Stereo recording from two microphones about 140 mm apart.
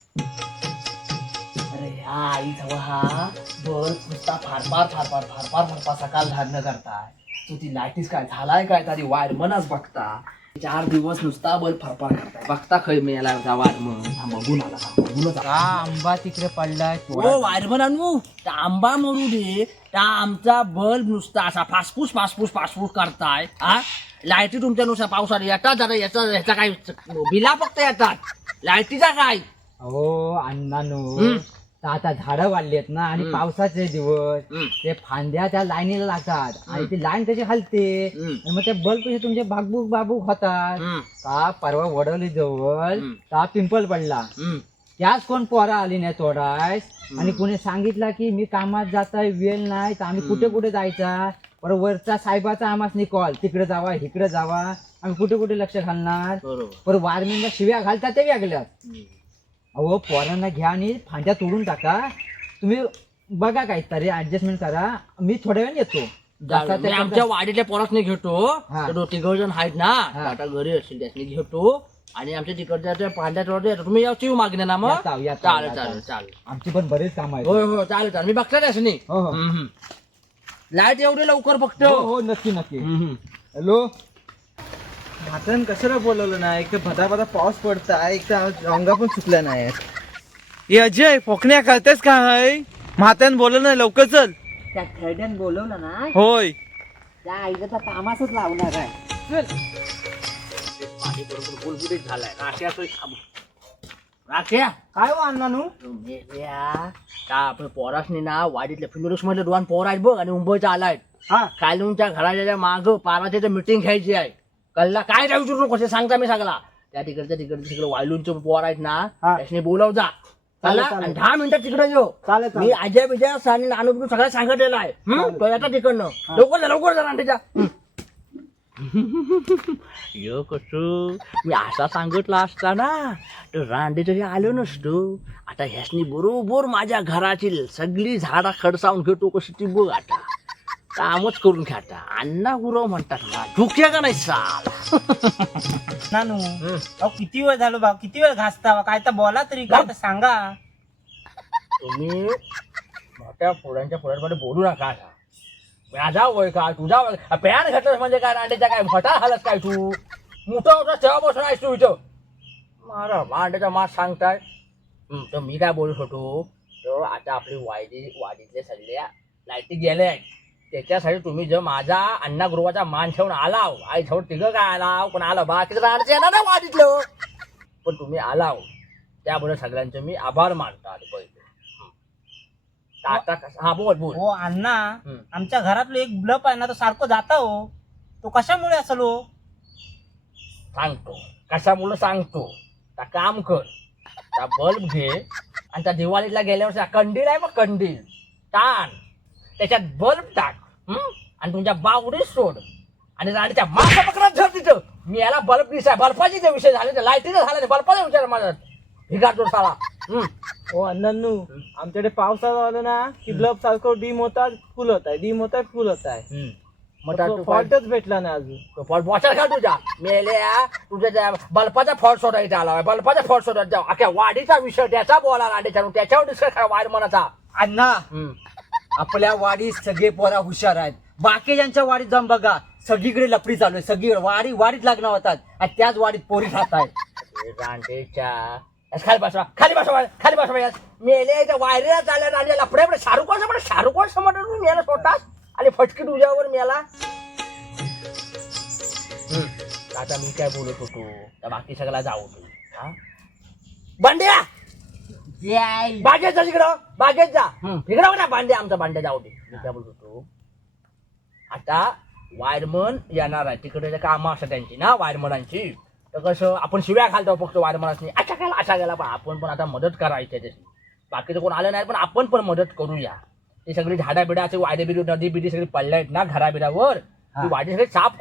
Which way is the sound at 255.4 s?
10° left (ahead or behind).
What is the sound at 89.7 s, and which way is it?
Chicken, centre (ahead or behind).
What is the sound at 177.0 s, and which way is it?
Chicken, centre (ahead or behind).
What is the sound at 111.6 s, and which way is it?
Speech, 5° left (ahead or behind).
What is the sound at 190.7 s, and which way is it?
A man's voice, 15° right (ahead or behind).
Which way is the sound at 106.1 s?
Centre (ahead or behind).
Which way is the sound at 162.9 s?
15° right (ahead or behind).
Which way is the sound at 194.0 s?
Centre (ahead or behind).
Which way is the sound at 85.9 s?
15° left (ahead or behind).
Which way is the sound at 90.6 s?
10° left (ahead or behind).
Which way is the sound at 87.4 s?
35° left (ahead or behind).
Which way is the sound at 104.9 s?
20° right (ahead or behind).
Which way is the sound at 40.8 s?
Centre (ahead or behind).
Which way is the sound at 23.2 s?
5° left (ahead or behind).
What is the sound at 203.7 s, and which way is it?
A woman's voice, centre (ahead or behind).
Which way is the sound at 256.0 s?
15° right (ahead or behind).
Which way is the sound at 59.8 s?
5° left (ahead or behind).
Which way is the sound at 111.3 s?
15° right (ahead or behind).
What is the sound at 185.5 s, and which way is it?
A woman's voice, 5° right (ahead or behind).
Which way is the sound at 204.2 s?
15° right (ahead or behind).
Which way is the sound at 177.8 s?
15° right (ahead or behind).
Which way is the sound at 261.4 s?
15° right (ahead or behind).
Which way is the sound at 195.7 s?
15° right (ahead or behind).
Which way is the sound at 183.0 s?
15° right (ahead or behind).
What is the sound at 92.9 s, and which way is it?
Speech, 10° left (ahead or behind).